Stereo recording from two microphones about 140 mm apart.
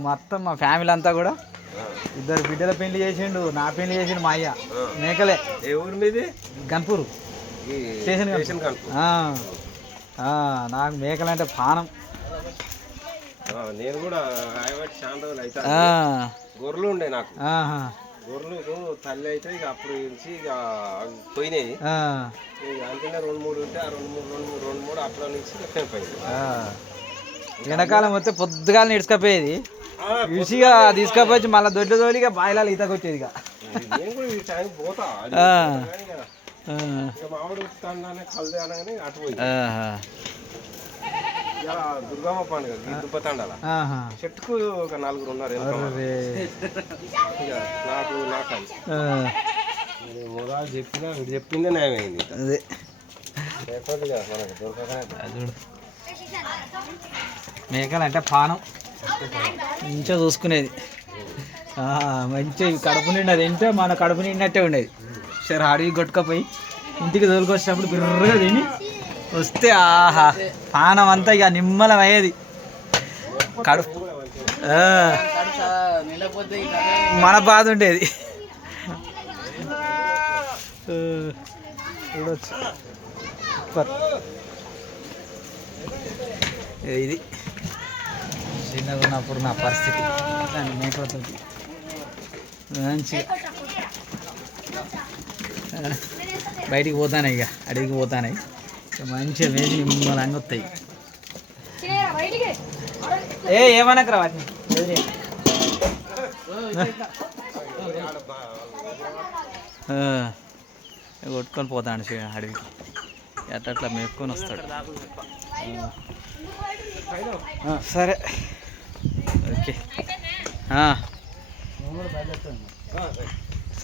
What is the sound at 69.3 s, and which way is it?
Speech, 10° right (ahead or behind).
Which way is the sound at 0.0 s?
20° left (ahead or behind).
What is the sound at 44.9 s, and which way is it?
Speech, 20° right (ahead or behind).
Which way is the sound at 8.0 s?
10° left (ahead or behind).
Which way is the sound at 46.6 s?
15° left (ahead or behind).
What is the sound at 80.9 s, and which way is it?
Speech, 10° left (ahead or behind).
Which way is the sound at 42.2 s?
5° right (ahead or behind).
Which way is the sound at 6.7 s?
10° left (ahead or behind).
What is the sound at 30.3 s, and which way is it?
Speech, 5° left (ahead or behind).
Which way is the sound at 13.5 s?
20° right (ahead or behind).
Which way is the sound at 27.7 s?
5° left (ahead or behind).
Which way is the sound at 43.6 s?
5° left (ahead or behind).